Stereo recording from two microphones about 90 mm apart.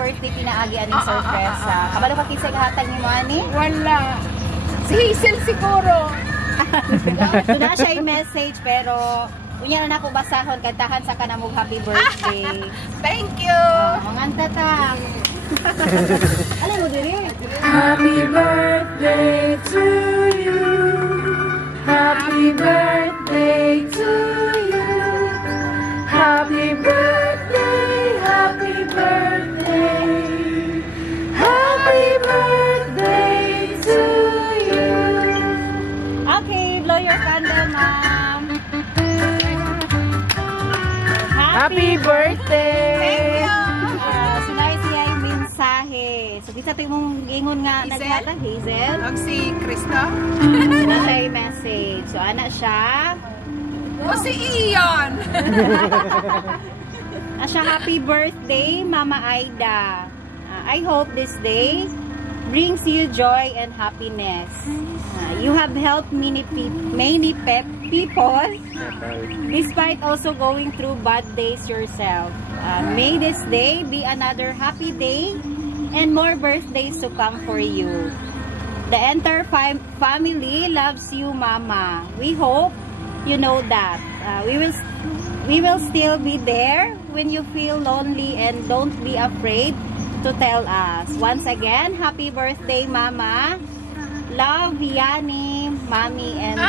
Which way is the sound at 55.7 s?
25° right (ahead or behind).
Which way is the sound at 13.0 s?
5° left (ahead or behind).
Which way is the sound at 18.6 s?
20° right (ahead or behind).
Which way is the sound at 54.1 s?
5° left (ahead or behind).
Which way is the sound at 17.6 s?
Centre (ahead or behind).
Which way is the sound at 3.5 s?
10° left (ahead or behind).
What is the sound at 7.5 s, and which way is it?
Speech, 25° left (ahead or behind).